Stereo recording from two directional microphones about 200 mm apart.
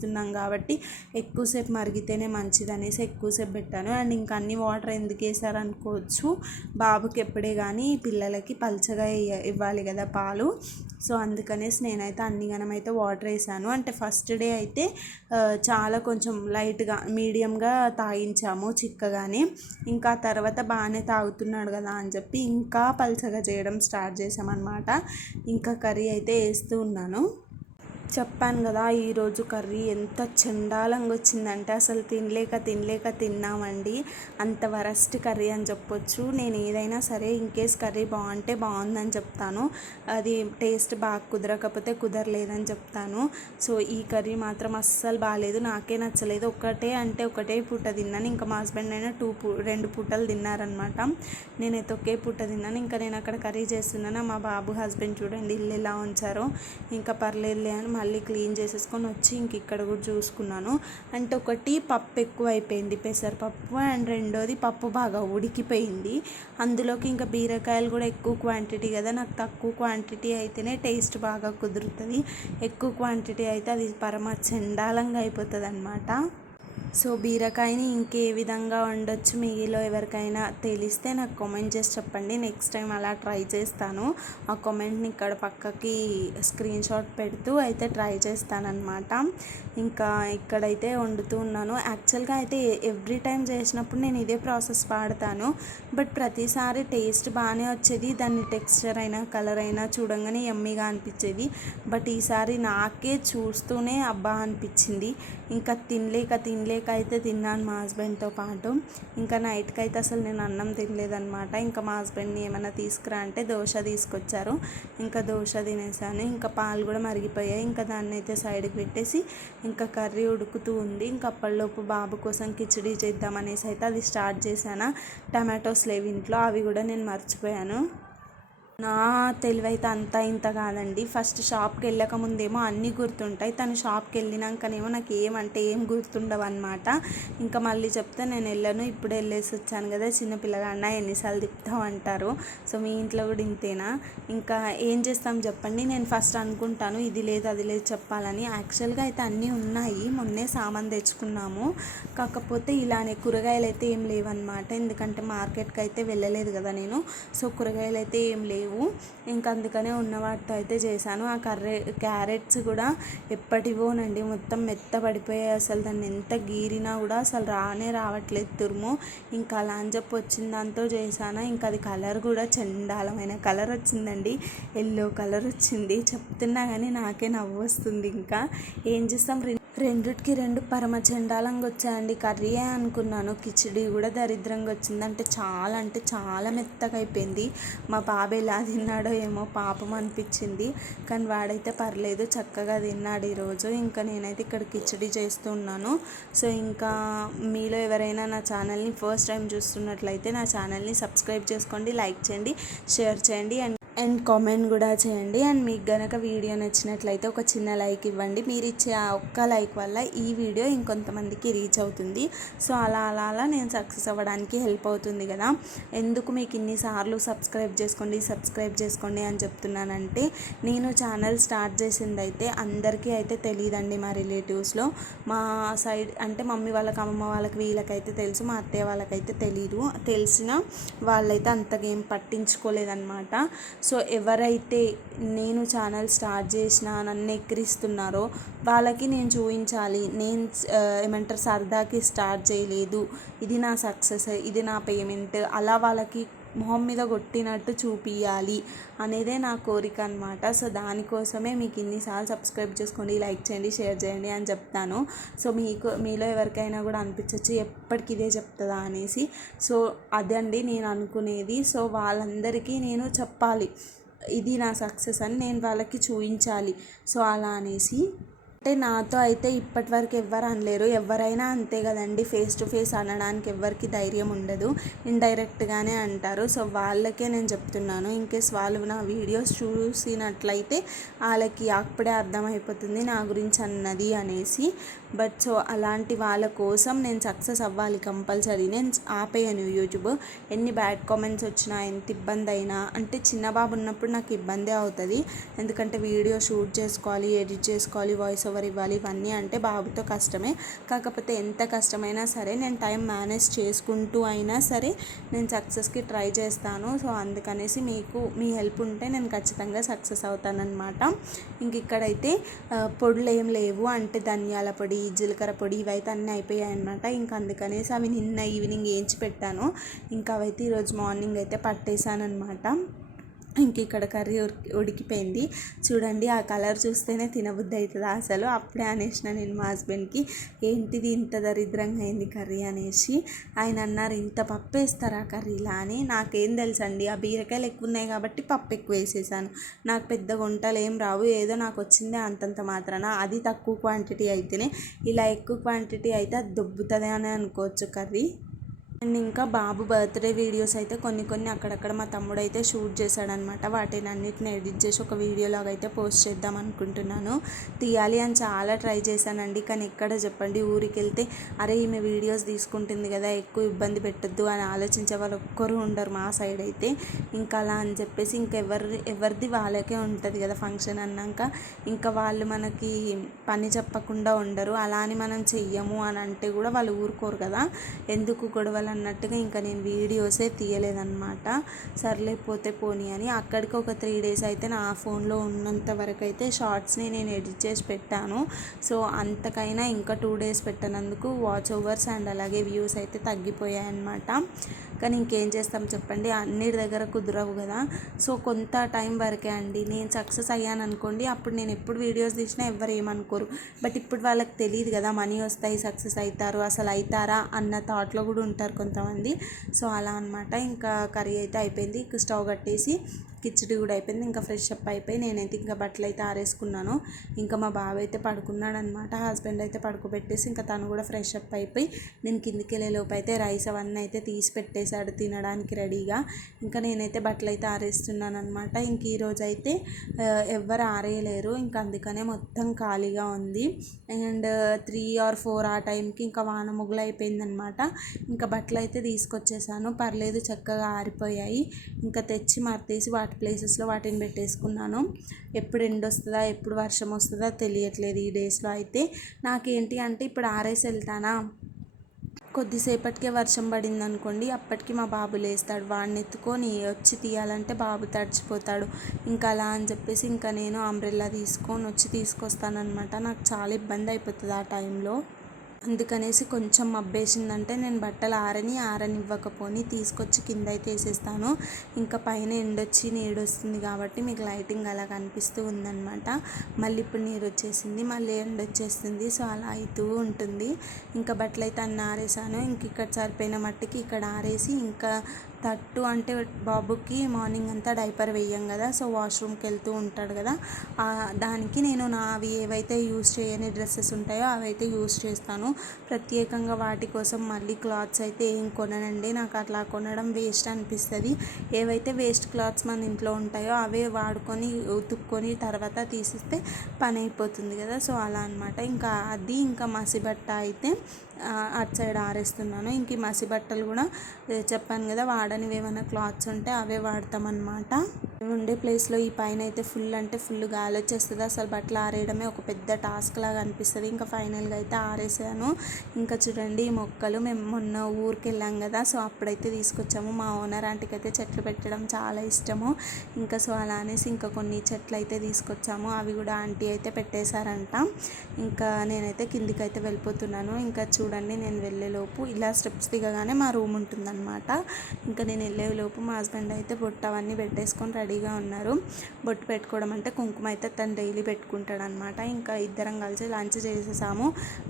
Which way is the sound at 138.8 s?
10° right (ahead or behind).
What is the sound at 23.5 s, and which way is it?
A woman's voice, 10° right (ahead or behind).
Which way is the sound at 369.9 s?
15° right (ahead or behind).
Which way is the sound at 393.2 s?
20° right (ahead or behind).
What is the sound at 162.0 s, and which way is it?
A woman's voice, 15° right (ahead or behind).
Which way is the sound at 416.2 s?
15° right (ahead or behind).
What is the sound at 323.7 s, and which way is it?
A woman's voice, 20° right (ahead or behind).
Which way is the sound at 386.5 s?
15° right (ahead or behind).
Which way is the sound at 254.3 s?
15° right (ahead or behind).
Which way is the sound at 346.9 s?
15° right (ahead or behind).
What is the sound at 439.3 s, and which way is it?
A woman's voice, 10° right (ahead or behind).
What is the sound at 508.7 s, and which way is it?
A woman's voice, 15° right (ahead or behind).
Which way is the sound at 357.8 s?
10° right (ahead or behind).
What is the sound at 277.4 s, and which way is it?
A woman's voice, 15° right (ahead or behind).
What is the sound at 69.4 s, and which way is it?
A woman's voice, 10° right (ahead or behind).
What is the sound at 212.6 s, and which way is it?
A woman's voice, 10° right (ahead or behind).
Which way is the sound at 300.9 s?
10° right (ahead or behind).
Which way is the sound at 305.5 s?
15° right (ahead or behind).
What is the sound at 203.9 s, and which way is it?
A woman's voice, 20° right (ahead or behind).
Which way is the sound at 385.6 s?
30° right (ahead or behind).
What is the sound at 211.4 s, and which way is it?
A woman's voice, 20° right (ahead or behind).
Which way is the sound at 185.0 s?
15° right (ahead or behind).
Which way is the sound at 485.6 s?
10° right (ahead or behind).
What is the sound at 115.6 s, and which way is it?
Speech, 10° right (ahead or behind).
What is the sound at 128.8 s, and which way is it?
Speech, 15° right (ahead or behind).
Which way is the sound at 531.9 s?
15° right (ahead or behind).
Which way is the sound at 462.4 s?
15° right (ahead or behind).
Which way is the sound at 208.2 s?
15° right (ahead or behind).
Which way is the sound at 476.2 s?
15° right (ahead or behind).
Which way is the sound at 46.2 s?
10° right (ahead or behind).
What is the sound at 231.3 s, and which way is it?
A woman's voice, 25° right (ahead or behind).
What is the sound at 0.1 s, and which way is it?
A woman's voice, 10° right (ahead or behind).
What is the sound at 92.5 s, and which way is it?
A woman's voice, 10° right (ahead or behind).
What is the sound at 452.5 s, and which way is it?
A woman's voice, 15° right (ahead or behind).